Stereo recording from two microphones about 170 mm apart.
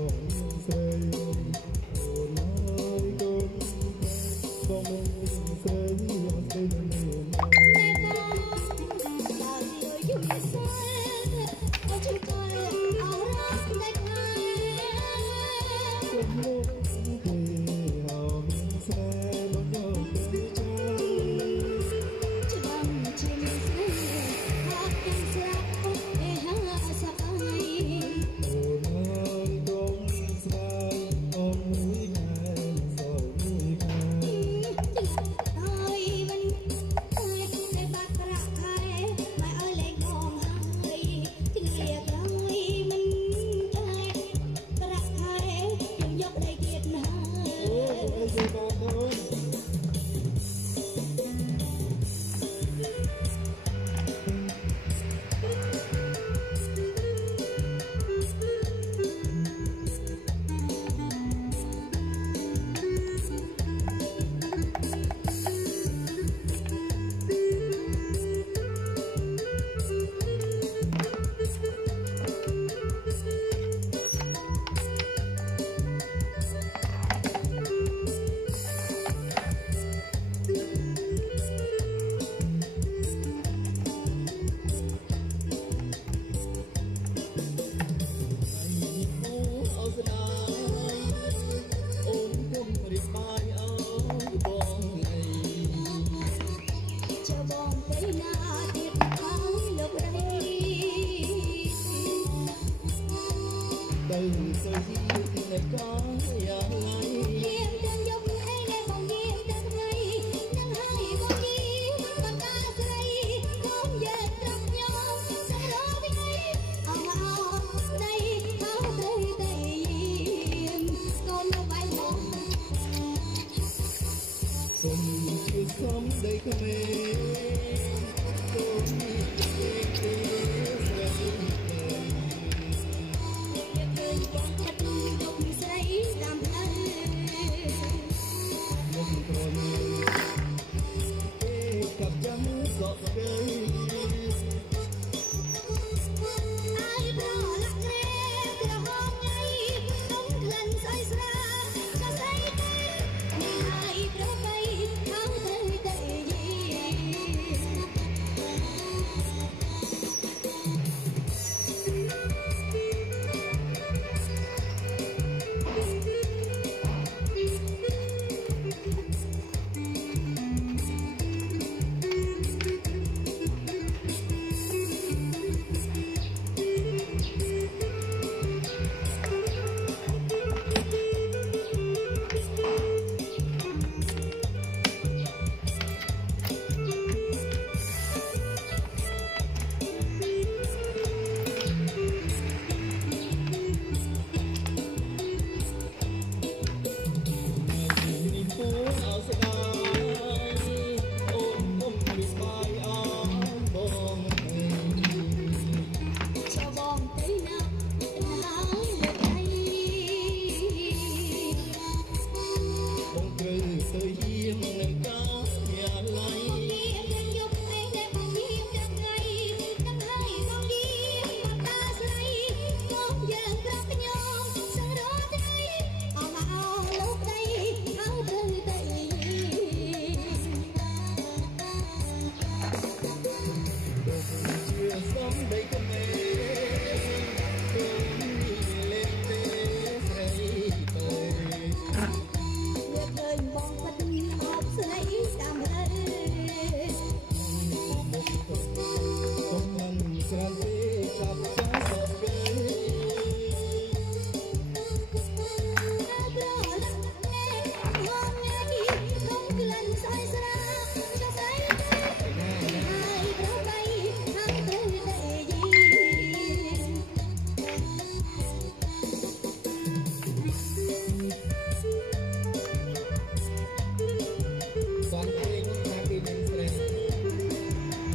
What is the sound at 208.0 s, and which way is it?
Music, 70° left (ahead or behind).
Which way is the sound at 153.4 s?
55° left (ahead or behind).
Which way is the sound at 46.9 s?
40° left (ahead or behind).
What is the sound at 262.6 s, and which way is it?
Music, 60° left (ahead or behind).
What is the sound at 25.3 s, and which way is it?
Music, 60° left (ahead or behind).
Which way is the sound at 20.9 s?
55° left (ahead or behind).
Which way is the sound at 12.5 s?
55° left (ahead or behind).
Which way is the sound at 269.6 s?
60° left (ahead or behind).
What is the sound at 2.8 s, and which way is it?
Music, 60° left (ahead or behind).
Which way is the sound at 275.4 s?
60° left (ahead or behind).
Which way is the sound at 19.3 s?
55° left (ahead or behind).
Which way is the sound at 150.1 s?
55° left (ahead or behind).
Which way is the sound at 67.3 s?
60° left (ahead or behind).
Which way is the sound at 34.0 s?
70° left (ahead or behind).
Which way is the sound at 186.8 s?
40° left (ahead or behind).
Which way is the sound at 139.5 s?
60° left (ahead or behind).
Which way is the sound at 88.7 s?
50° left (ahead or behind).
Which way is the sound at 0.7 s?
65° left (ahead or behind).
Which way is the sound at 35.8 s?
65° left (ahead or behind).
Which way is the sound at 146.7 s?
55° left (ahead or behind).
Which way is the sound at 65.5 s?
60° left (ahead or behind).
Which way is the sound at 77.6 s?
55° left (ahead or behind).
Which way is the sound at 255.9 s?
55° left (ahead or behind).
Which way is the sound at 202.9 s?
45° left (ahead or behind).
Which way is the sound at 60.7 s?
70° left (ahead or behind).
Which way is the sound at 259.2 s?
60° left (ahead or behind).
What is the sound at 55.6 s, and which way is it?
Music, 55° left (ahead or behind).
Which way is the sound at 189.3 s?
40° left (ahead or behind).